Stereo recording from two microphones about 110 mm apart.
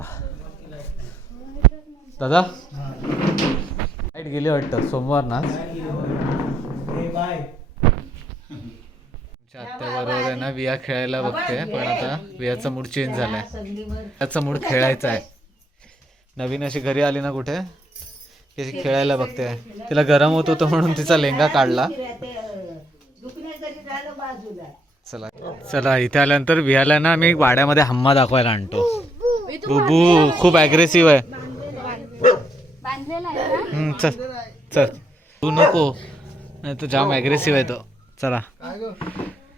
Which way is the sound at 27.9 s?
55° left (ahead or behind).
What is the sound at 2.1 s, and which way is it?
Speech, 10° left (ahead or behind).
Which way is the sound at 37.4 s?
25° left (ahead or behind).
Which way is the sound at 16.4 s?
5° left (ahead or behind).